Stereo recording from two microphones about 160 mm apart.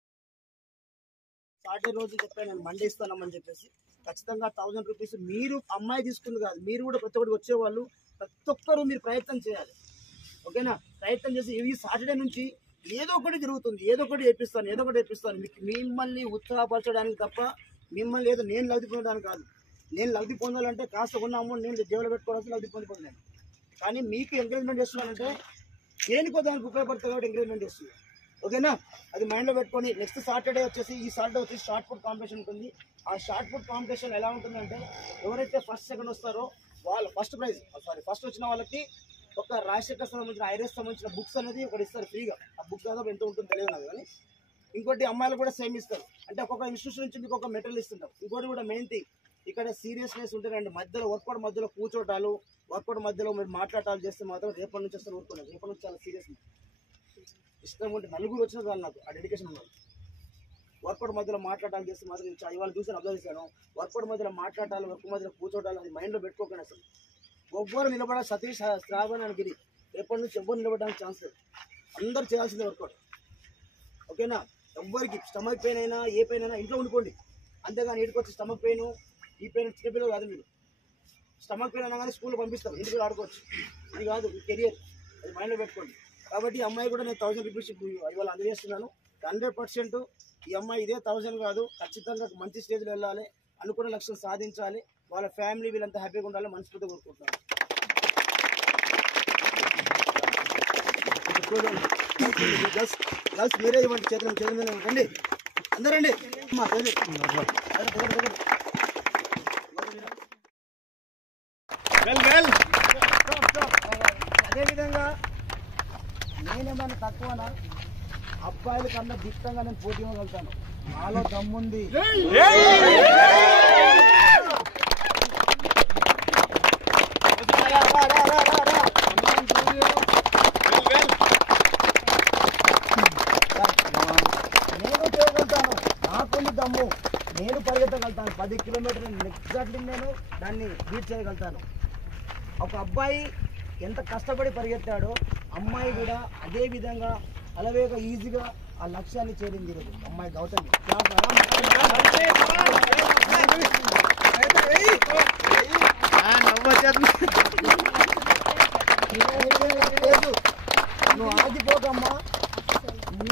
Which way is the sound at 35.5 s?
35° left (ahead or behind).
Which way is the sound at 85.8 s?
30° left (ahead or behind).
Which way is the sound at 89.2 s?
40° left (ahead or behind).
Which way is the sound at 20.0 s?
35° left (ahead or behind).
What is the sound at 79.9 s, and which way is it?
A man's voice, 40° left (ahead or behind).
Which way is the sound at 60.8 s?
45° left (ahead or behind).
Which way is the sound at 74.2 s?
30° left (ahead or behind).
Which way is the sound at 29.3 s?
40° left (ahead or behind).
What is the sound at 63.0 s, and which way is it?
Speech, 25° left (ahead or behind).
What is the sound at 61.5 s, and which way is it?
Speech, 30° left (ahead or behind).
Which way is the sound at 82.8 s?
15° left (ahead or behind).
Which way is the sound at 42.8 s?
35° left (ahead or behind).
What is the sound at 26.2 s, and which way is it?
Speech, 55° left (ahead or behind).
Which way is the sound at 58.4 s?
35° left (ahead or behind).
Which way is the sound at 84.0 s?
35° left (ahead or behind).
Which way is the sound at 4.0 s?
40° left (ahead or behind).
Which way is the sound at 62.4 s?
45° left (ahead or behind).